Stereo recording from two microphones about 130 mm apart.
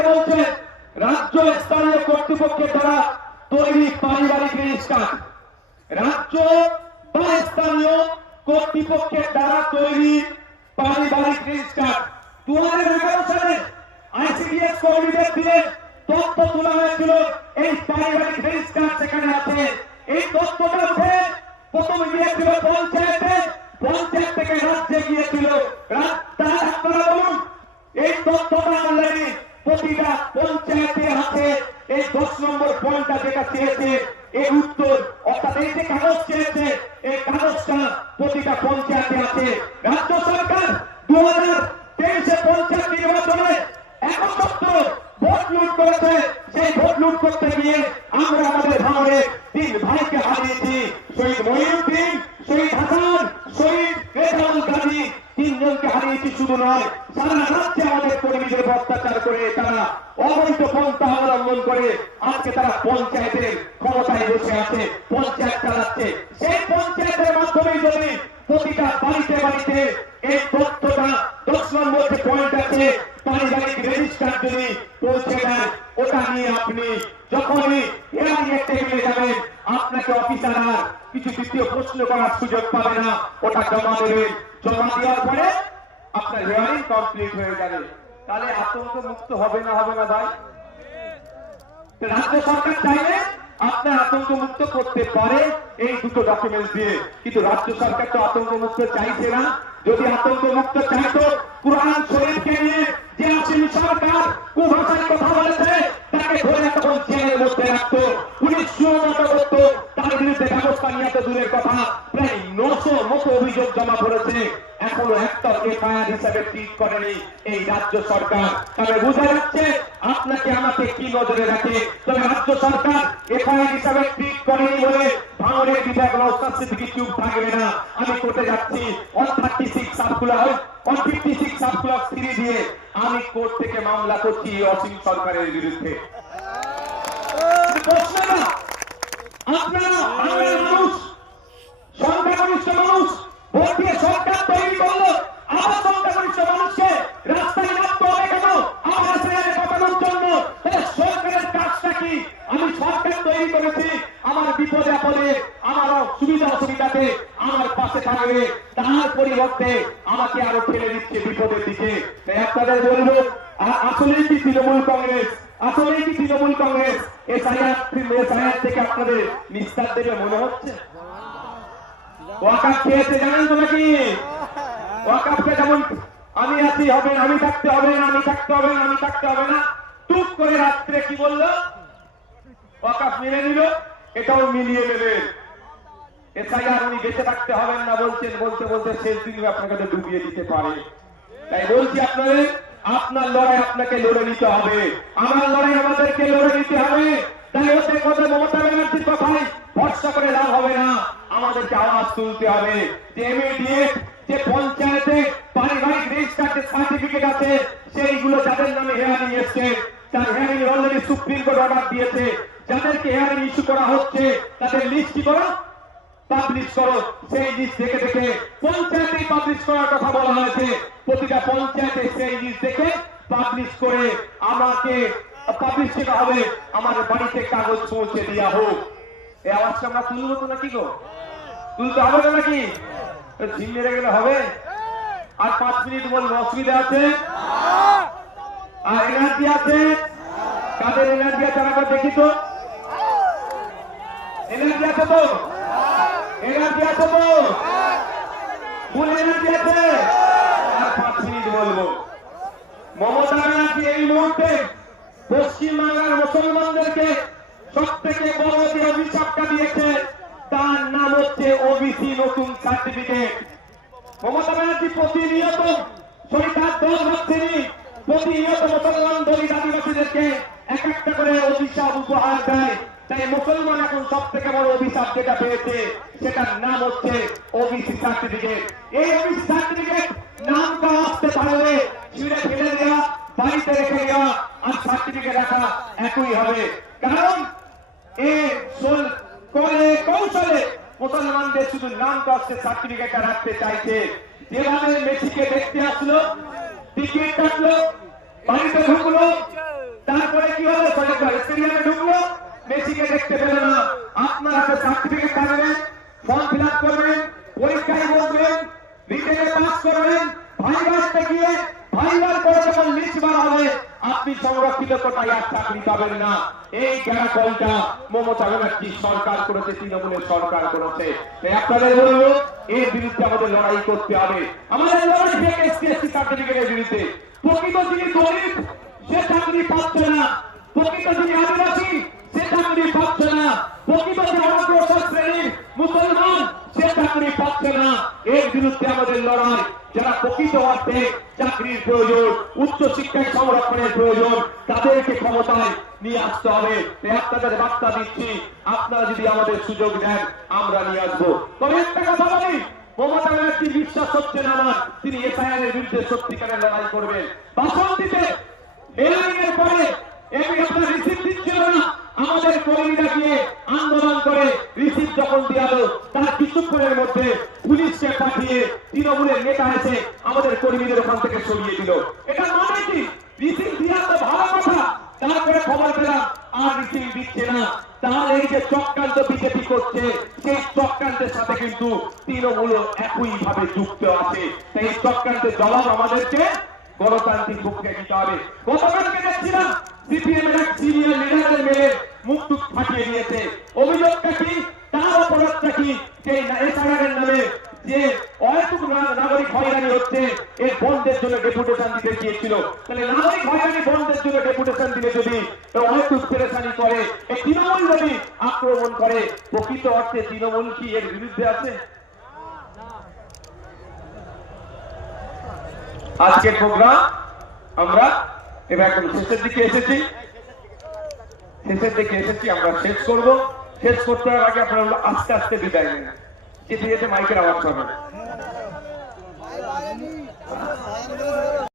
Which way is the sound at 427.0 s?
45° left (ahead or behind).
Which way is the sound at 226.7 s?
65° left (ahead or behind).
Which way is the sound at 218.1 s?
50° left (ahead or behind).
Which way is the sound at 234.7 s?
5° left (ahead or behind).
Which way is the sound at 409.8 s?
40° left (ahead or behind).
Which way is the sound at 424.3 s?
40° left (ahead or behind).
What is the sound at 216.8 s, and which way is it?
A man's voice, 65° left (ahead or behind).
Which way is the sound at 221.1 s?
55° left (ahead or behind).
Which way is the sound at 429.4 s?
Centre (ahead or behind).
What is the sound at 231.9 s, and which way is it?
A man's voice, 70° left (ahead or behind).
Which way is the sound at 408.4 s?
70° left (ahead or behind).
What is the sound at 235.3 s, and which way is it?
A man's voice, 65° left (ahead or behind).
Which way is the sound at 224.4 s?
55° left (ahead or behind).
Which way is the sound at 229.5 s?
65° left (ahead or behind).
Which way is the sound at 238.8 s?
70° left (ahead or behind).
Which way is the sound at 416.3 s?
40° left (ahead or behind).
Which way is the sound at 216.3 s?
70° left (ahead or behind).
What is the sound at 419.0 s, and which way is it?
A man's voice, 50° left (ahead or behind).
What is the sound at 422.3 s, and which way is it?
A man's voice, 45° left (ahead or behind).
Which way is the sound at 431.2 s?
35° left (ahead or behind).